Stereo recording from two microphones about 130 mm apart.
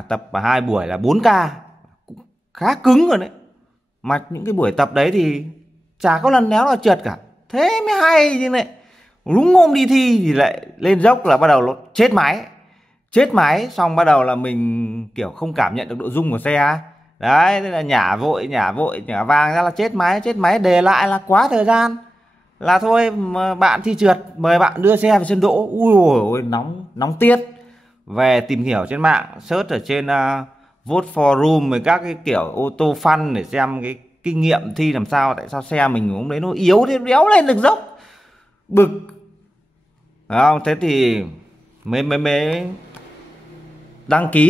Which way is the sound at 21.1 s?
10° left (ahead or behind).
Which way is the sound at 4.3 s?
20° left (ahead or behind).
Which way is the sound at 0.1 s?
Centre (ahead or behind).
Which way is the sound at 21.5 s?
5° right (ahead or behind).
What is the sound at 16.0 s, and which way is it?
Speech, 15° left (ahead or behind).